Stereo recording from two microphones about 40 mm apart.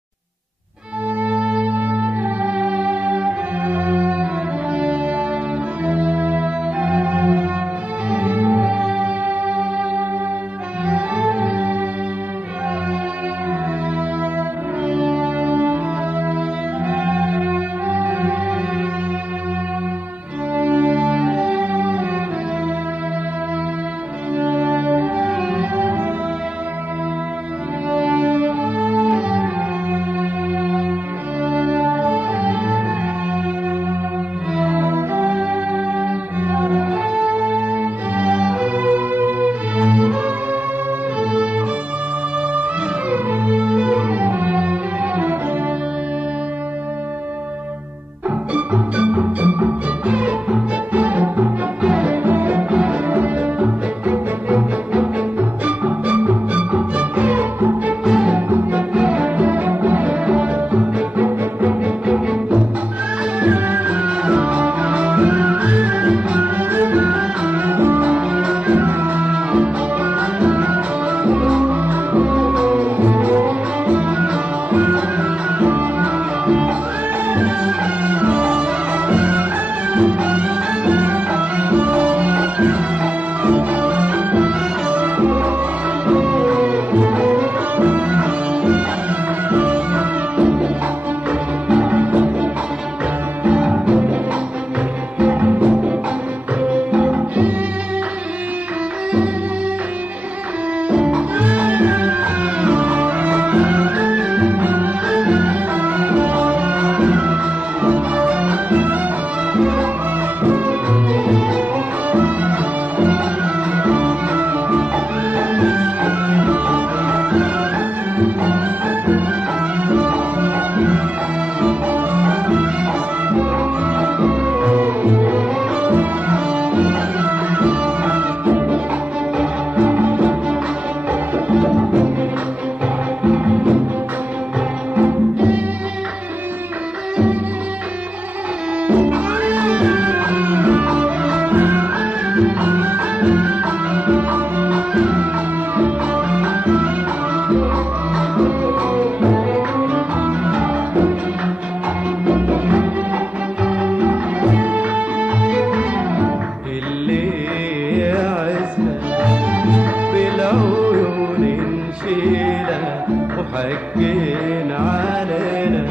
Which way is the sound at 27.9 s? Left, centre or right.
Right.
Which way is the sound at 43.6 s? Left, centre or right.
Right.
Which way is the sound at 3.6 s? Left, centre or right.
Right.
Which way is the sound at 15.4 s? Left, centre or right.
Right.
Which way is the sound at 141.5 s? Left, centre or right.
Right.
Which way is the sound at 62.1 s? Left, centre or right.
Right.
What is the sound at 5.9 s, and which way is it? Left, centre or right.
Music, right.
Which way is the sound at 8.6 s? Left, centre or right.
Right.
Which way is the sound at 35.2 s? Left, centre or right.
Right.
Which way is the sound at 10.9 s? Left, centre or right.
Right.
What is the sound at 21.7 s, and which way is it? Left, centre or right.
Music, right.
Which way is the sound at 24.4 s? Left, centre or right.
Right.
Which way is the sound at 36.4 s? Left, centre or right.
Right.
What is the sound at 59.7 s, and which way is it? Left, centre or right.
Music, right.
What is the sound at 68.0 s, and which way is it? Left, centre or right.
Music, right.